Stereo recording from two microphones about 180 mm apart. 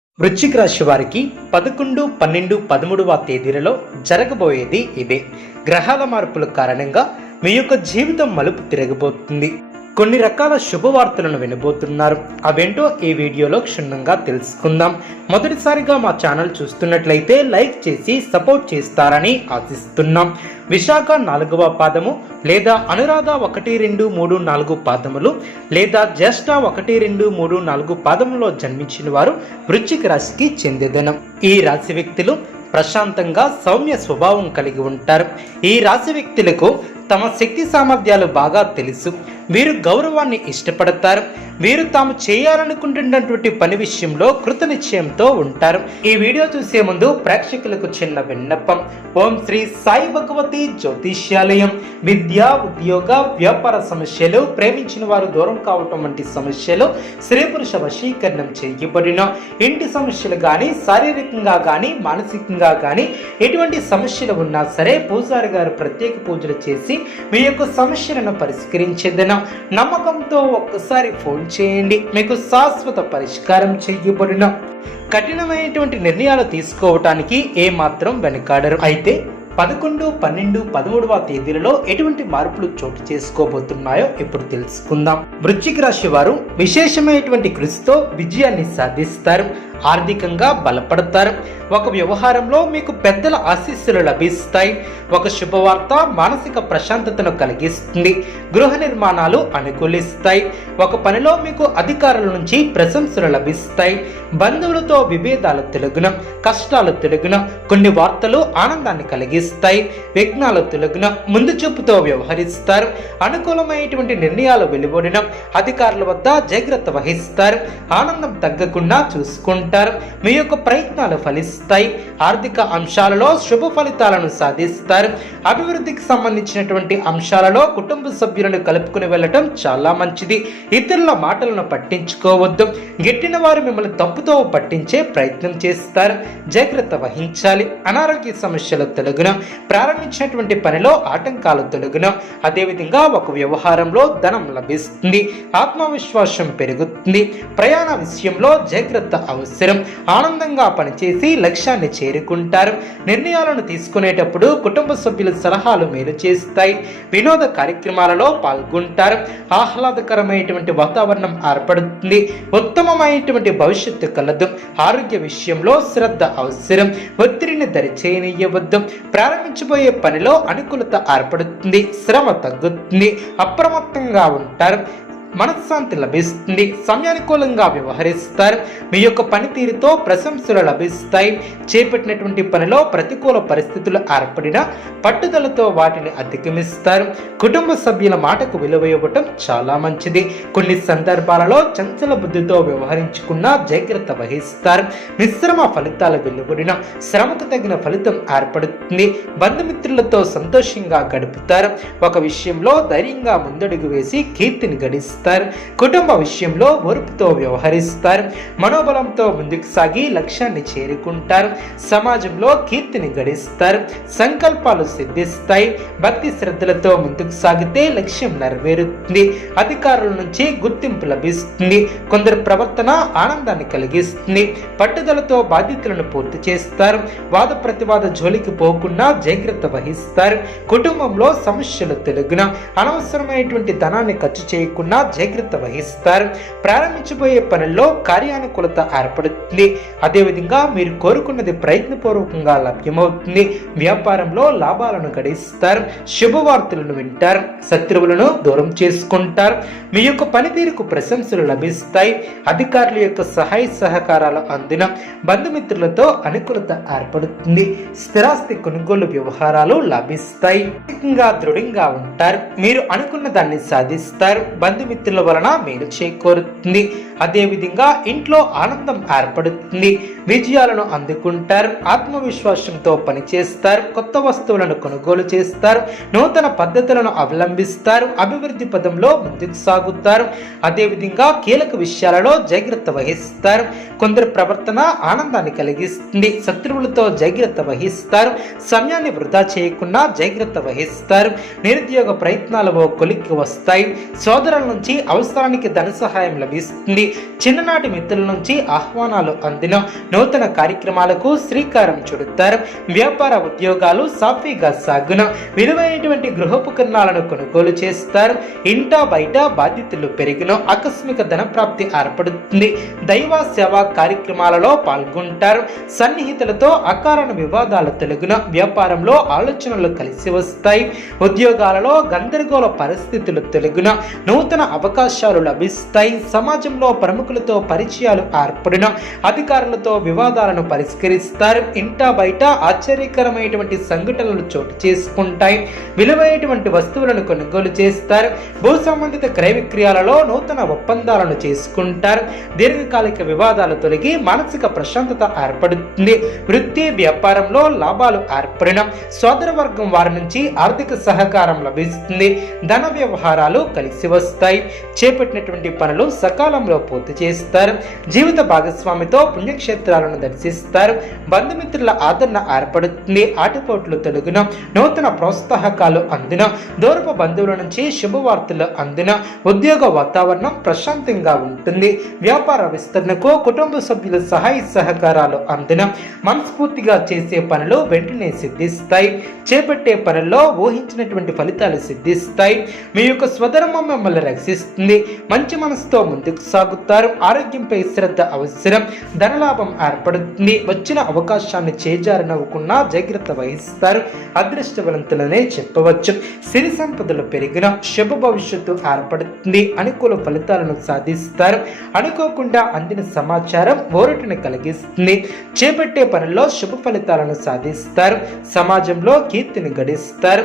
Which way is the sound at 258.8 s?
Centre (ahead or behind).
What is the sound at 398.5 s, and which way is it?
Speech, 15° right (ahead or behind).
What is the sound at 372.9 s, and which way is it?
A woman's voice, centre (ahead or behind).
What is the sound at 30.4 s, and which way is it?
Speech, 25° right (ahead or behind).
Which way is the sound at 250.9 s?
10° right (ahead or behind).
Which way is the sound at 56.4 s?
Centre (ahead or behind).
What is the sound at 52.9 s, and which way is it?
Speech, centre (ahead or behind).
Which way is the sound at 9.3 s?
10° right (ahead or behind).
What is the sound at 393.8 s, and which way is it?
Speech, 15° right (ahead or behind).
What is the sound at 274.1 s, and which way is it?
Speech, centre (ahead or behind).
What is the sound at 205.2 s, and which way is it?
Speech, centre (ahead or behind).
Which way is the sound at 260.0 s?
15° right (ahead or behind).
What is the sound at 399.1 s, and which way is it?
Speech, centre (ahead or behind).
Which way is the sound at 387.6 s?
5° right (ahead or behind).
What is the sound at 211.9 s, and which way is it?
Speech, centre (ahead or behind).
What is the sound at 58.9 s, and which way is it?
A woman's voice, centre (ahead or behind).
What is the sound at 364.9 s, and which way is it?
A woman's voice, 5° right (ahead or behind).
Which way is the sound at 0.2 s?
5° right (ahead or behind).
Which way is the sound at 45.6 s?
5° right (ahead or behind).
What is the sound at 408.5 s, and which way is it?
Speech, 5° right (ahead or behind).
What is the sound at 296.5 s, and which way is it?
Speech, centre (ahead or behind).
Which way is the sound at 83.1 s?
Centre (ahead or behind).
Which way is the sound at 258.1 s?
20° right (ahead or behind).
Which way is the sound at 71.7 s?
Centre (ahead or behind).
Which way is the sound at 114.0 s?
5° right (ahead or behind).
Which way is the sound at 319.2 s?
Centre (ahead or behind).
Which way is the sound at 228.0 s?
5° right (ahead or behind).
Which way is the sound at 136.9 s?
Centre (ahead or behind).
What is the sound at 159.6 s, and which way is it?
Speech, 5° right (ahead or behind).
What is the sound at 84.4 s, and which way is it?
A woman's voice, 15° right (ahead or behind).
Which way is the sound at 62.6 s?
10° right (ahead or behind).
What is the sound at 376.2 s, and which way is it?
A woman's voice, 10° right (ahead or behind).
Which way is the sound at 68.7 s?
Centre (ahead or behind).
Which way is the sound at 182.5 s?
5° right (ahead or behind).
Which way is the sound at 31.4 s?
5° right (ahead or behind).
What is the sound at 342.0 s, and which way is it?
Speech, 5° right (ahead or behind).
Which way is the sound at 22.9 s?
5° right (ahead or behind).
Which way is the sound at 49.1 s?
5° right (ahead or behind).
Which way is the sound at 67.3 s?
Centre (ahead or behind).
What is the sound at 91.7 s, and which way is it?
A man's voice, centre (ahead or behind).